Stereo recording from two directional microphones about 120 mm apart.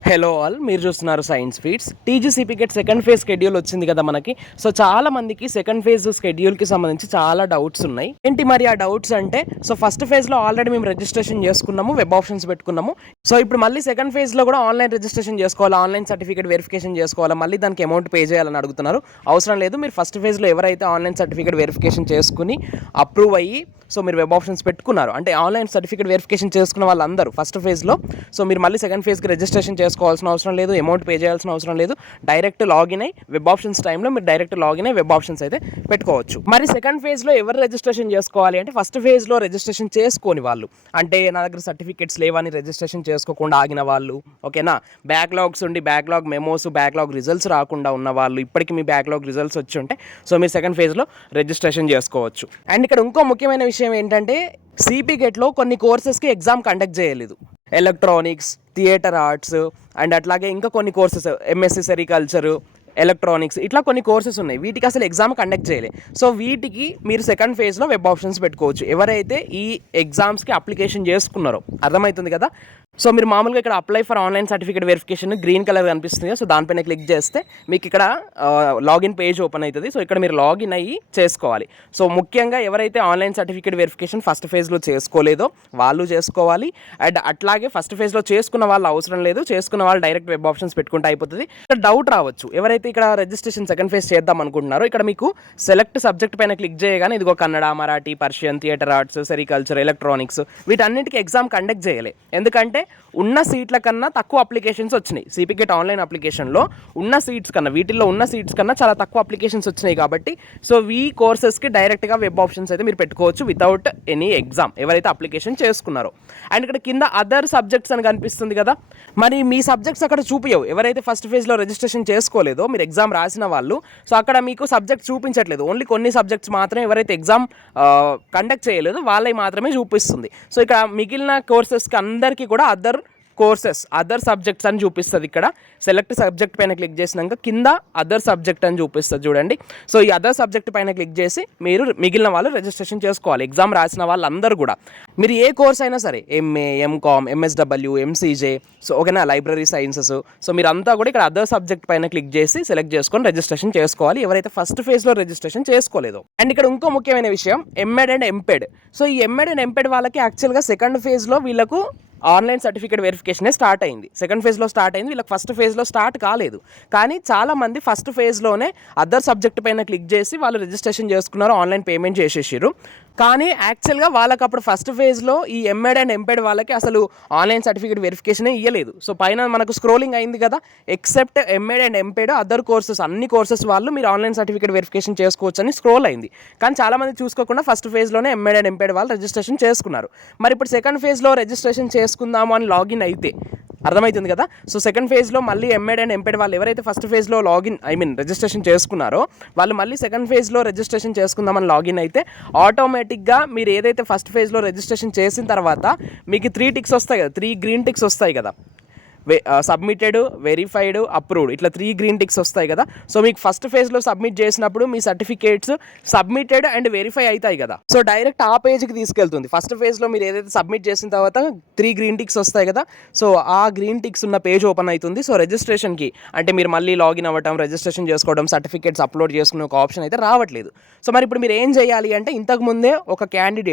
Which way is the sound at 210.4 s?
25° left (ahead or behind).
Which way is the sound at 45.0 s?
10° left (ahead or behind).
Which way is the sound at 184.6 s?
30° left (ahead or behind).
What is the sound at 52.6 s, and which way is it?
A woman's voice, 45° left (ahead or behind).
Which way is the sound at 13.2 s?
50° left (ahead or behind).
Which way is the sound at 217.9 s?
55° left (ahead or behind).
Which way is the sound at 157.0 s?
25° left (ahead or behind).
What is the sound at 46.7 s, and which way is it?
Speech, 20° left (ahead or behind).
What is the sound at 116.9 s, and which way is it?
Speech, 20° left (ahead or behind).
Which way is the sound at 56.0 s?
20° left (ahead or behind).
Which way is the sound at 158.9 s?
40° left (ahead or behind).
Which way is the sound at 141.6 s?
15° left (ahead or behind).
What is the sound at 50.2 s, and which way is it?
Speech, centre (ahead or behind).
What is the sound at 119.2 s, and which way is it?
Speech, 55° left (ahead or behind).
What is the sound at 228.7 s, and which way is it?
Speech, 35° left (ahead or behind).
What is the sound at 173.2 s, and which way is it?
A woman's voice, 50° left (ahead or behind).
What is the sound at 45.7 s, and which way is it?
Speech, 5° left (ahead or behind).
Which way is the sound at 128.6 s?
15° left (ahead or behind).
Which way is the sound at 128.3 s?
35° left (ahead or behind).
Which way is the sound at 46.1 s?
15° left (ahead or behind).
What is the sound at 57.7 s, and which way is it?
A woman's voice, 50° left (ahead or behind).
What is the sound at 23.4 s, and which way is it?
Speech, 40° left (ahead or behind).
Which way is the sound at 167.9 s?
30° left (ahead or behind).